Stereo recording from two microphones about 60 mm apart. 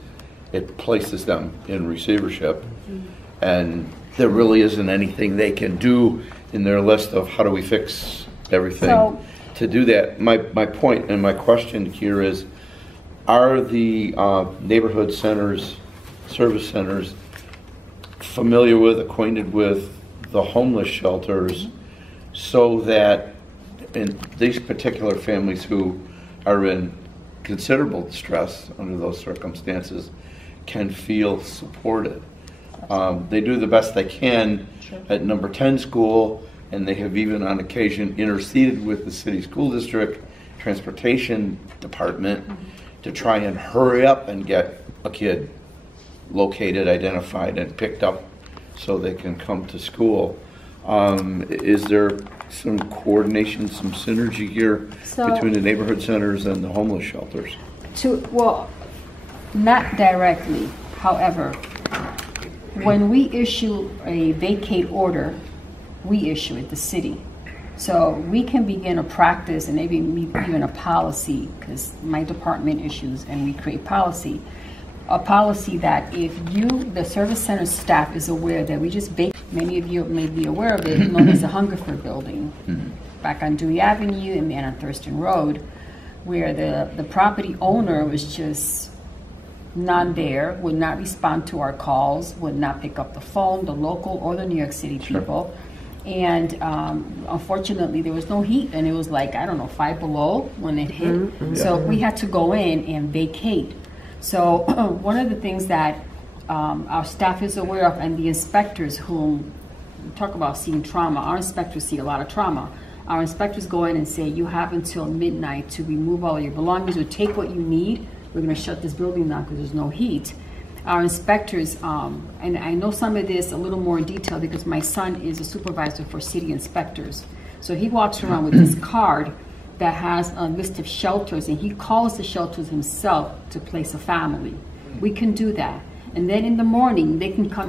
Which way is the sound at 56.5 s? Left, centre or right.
Centre.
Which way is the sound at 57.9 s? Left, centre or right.
Left.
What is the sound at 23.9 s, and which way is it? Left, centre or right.
Speech, right.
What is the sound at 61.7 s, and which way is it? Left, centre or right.
Clip-clop, left.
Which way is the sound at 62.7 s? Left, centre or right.
Centre.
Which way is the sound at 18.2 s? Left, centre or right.
Centre.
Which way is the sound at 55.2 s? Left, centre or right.
Centre.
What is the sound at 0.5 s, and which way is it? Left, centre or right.
A man's voice, centre.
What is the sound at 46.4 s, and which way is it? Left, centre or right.
A woman's voice, centre.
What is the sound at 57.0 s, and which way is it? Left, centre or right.
A woman's voice, centre.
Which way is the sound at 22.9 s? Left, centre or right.
Centre.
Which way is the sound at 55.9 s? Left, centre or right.
Centre.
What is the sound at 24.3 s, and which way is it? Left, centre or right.
Speech, centre.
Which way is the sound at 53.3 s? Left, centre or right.
Centre.